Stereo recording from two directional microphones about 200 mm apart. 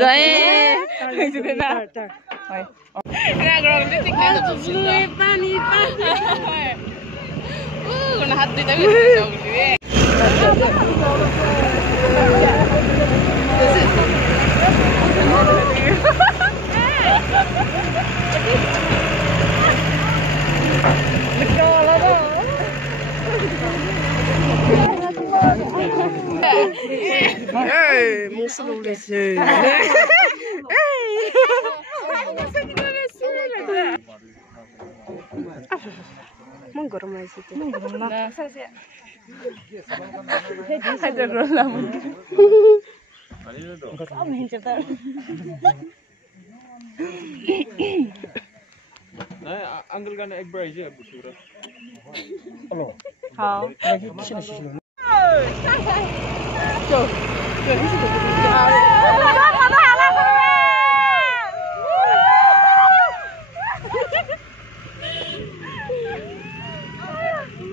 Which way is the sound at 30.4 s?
20° right (ahead or behind).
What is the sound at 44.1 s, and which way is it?
Speech, 55° right (ahead or behind).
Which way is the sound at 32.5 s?
50° left (ahead or behind).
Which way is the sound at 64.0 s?
30° left (ahead or behind).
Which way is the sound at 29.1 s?
5° right (ahead or behind).